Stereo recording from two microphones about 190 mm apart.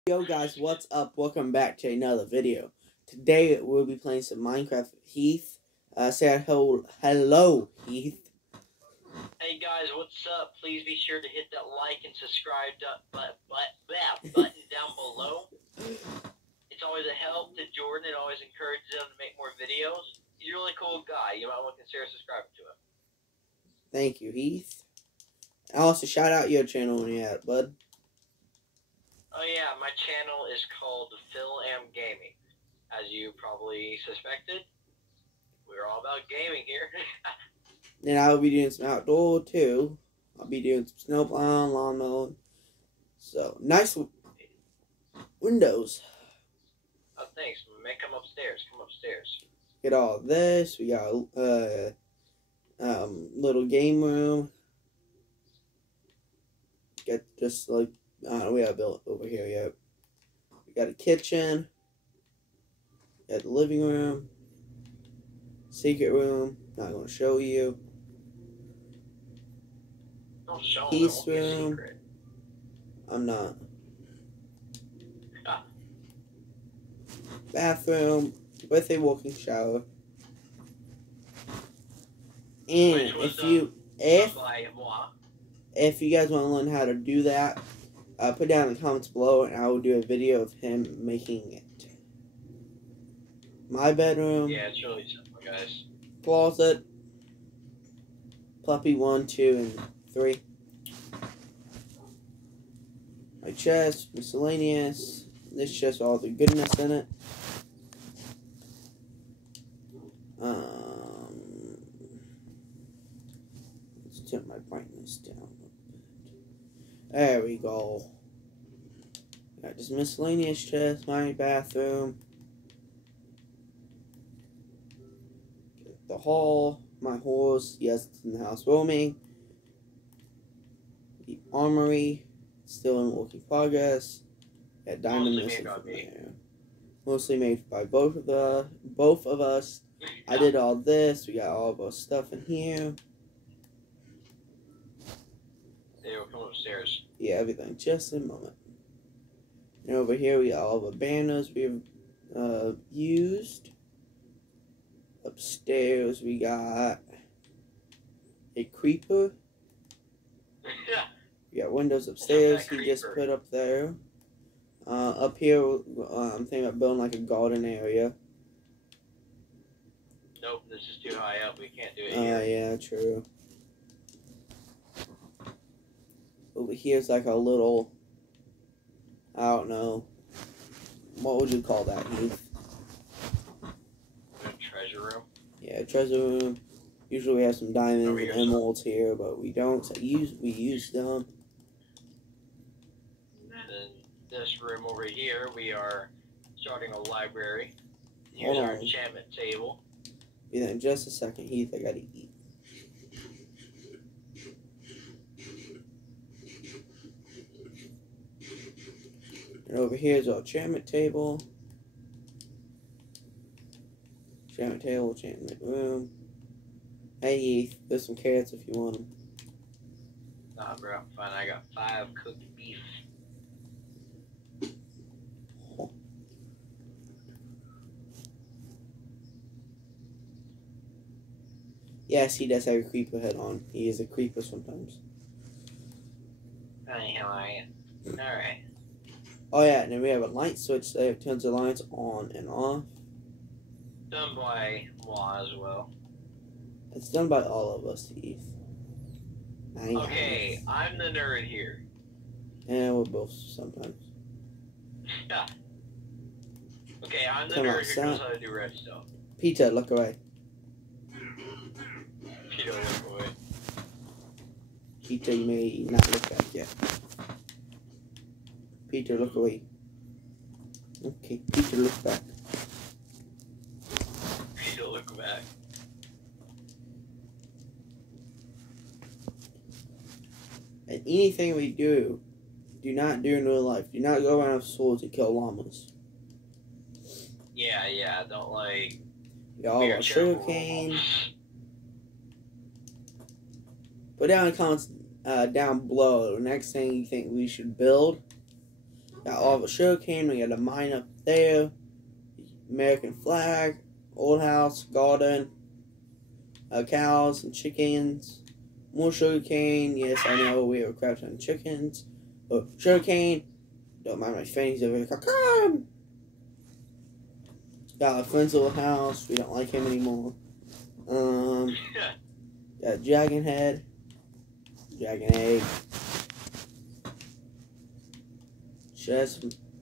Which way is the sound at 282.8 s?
45° left (ahead or behind).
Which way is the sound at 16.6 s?
75° left (ahead or behind).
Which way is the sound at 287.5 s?
75° left (ahead or behind).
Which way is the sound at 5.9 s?
40° left (ahead or behind).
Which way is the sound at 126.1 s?
45° left (ahead or behind).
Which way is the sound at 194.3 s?
80° left.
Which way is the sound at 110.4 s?
40° left (ahead or behind).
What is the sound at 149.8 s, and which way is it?
Speech, 45° left (ahead or behind).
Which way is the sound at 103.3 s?
40° left (ahead or behind).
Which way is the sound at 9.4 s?
75° left (ahead or behind).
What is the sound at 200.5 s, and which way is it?
Speech, 40° left (ahead or behind).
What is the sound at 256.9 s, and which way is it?
Speech, 75° left (ahead or behind).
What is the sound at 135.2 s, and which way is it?
Speech, 75° left (ahead or behind).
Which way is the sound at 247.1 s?
35° left (ahead or behind).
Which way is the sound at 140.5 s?
40° left (ahead or behind).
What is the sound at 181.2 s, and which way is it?
Speech, 40° left (ahead or behind).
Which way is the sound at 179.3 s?
40° left (ahead or behind).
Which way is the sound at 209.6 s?
40° left (ahead or behind).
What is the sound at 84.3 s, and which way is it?
Speech, 70° left (ahead or behind).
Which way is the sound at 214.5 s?
40° left (ahead or behind).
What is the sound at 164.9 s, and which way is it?
Speech, 40° left (ahead or behind).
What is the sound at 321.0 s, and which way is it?
Speech, 40° left (ahead or behind).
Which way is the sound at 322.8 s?
35° left (ahead or behind).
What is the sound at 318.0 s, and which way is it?
Speech, 35° left (ahead or behind).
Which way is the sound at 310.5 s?
45° left (ahead or behind).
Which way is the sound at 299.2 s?
40° left (ahead or behind).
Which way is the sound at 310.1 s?
70° left (ahead or behind).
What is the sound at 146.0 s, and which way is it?
Speech, 85° left.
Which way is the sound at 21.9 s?
90° left.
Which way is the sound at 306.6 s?
45° left (ahead or behind).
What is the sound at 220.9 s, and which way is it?
Speech, 85° left.